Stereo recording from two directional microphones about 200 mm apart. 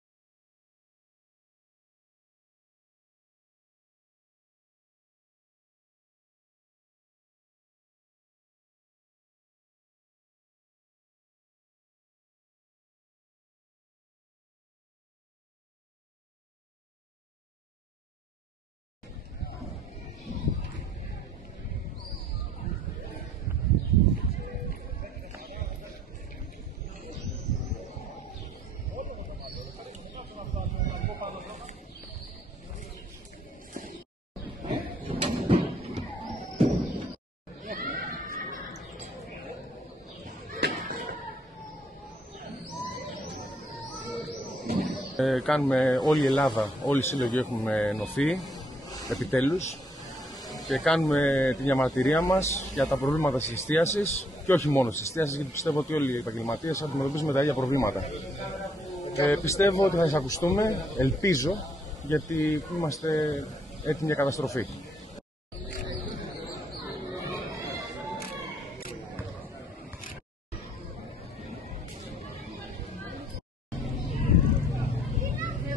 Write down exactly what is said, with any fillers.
Ε, κάνουμε όλη η Ελλάδα, όλοι οι σύλλογοι έχουμε ενωθεί, επιτέλους, και κάνουμε τη διαμαρτυρία μας για τα προβλήματα της εστίασης και όχι μόνο της εστίασης, γιατί πιστεύω ότι όλοι οι επαγγελματίες αντιμετωπίζουμε τα ίδια προβλήματα. Ε, πιστεύω ότι θα εισακουστούμε, ελπίζω, γιατί είμαστε έτοιμοι για καταστροφή.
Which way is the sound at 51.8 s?
Centre (ahead or behind).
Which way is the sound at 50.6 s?
Centre (ahead or behind).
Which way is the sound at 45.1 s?
Centre (ahead or behind).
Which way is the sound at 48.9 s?
20° left (ahead or behind).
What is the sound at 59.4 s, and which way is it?
Speech, 15° left (ahead or behind).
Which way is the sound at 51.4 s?
15° left (ahead or behind).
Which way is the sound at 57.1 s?
15° left (ahead or behind).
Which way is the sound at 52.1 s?
15° left (ahead or behind).